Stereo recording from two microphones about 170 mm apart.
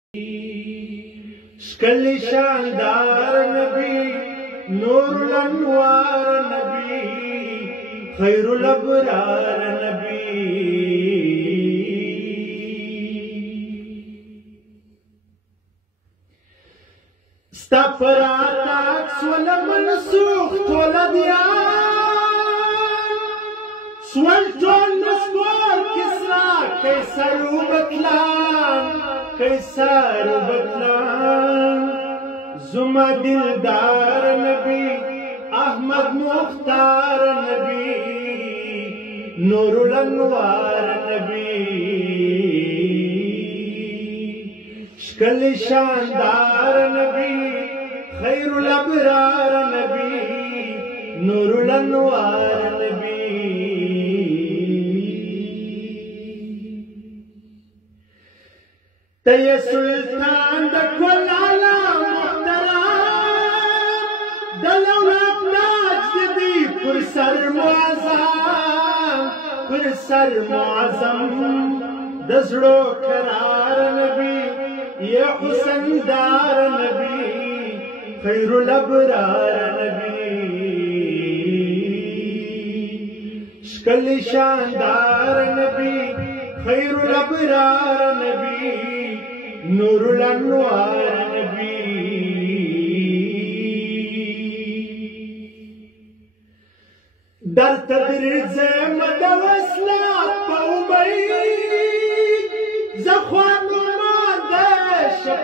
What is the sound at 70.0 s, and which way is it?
Speech, 50° right (ahead or behind).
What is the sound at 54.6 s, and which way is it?
Mantra, 55° right (ahead or behind).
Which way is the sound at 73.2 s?
50° right (ahead or behind).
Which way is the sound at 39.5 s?
50° right (ahead or behind).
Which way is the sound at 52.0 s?
55° right (ahead or behind).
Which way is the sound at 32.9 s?
55° right (ahead or behind).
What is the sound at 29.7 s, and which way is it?
Music, 55° right (ahead or behind).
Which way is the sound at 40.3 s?
50° right (ahead or behind).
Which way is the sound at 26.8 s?
55° right (ahead or behind).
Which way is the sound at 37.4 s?
55° right (ahead or behind).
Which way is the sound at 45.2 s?
50° right (ahead or behind).